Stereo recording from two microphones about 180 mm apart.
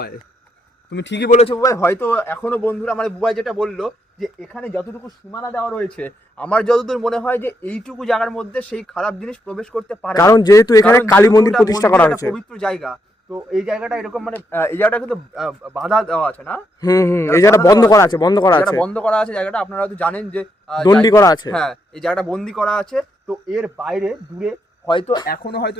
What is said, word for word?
তুমি ঠিকই বলেছো বুবাই, হয়তো এখনো বন্ধুরা আমার বুবাই যেটা বললো যে এখানে যতটুকু সীমানা দেওয়া রয়েছে আমার যতদূর মনে হয় যে এইটুকু জায়গার মধ্যে সেই খারাপ জিনিস প্রবেশ করতে পারে, কারণ যেহেতু এখানে কালী মন্দির প্রতিষ্ঠা করা হয়েছে, পবিত্র জায়গা, তো এই জায়গাটা এরকম মানে এই জায়গাটা কিন্তু বাধা দেওয়া আছে না, হুম হুম এই জায়গাটা বন্ধ করা আছে, বন্ধ করা আছে, বন্ধ করা আছে জায়গাটা, আপনারা হয়তো জানেন যে বন্দি করা আছে, হ্যাঁ এই জায়গাটা বন্দি করা আছে। তো এর বাইরে দূরে হয়তো এখনো হয়তো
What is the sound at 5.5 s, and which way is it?
A man's voice, 5° left (ahead or behind).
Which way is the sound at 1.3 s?
35° left (ahead or behind).